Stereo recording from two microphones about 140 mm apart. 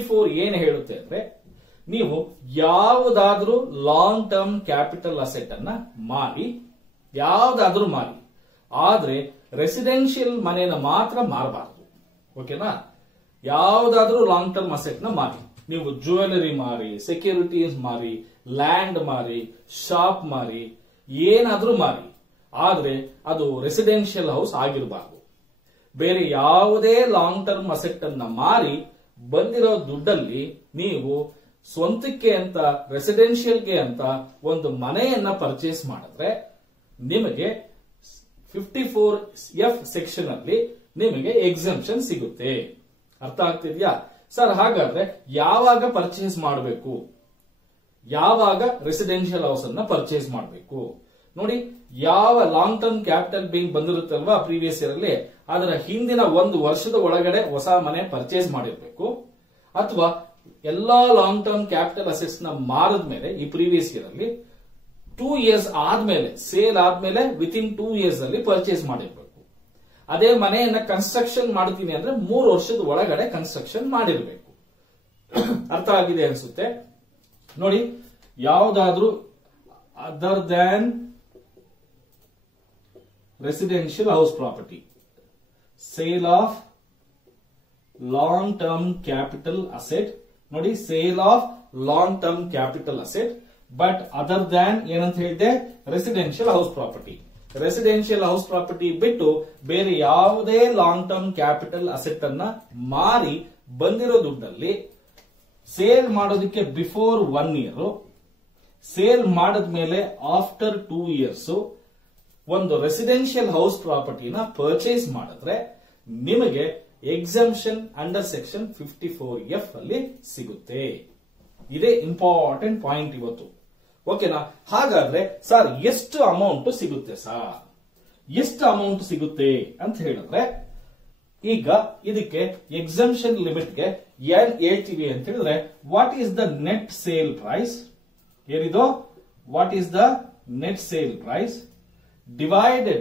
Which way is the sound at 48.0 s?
20° right (ahead or behind).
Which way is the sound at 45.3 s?
20° right (ahead or behind).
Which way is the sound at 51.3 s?
20° right (ahead or behind).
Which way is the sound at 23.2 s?
20° right (ahead or behind).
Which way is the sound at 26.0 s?
15° right (ahead or behind).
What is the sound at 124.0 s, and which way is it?
Speech, 20° right (ahead or behind).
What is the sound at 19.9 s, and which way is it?
Speech, 20° right (ahead or behind).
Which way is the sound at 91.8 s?
20° right (ahead or behind).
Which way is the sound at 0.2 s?
20° right (ahead or behind).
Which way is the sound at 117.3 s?
20° right (ahead or behind).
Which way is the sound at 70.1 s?
20° right (ahead or behind).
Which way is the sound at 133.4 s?
20° right (ahead or behind).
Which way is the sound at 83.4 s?
Centre (ahead or behind).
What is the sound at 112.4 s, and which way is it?
Speech, 10° right (ahead or behind).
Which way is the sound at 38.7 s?
20° right (ahead or behind).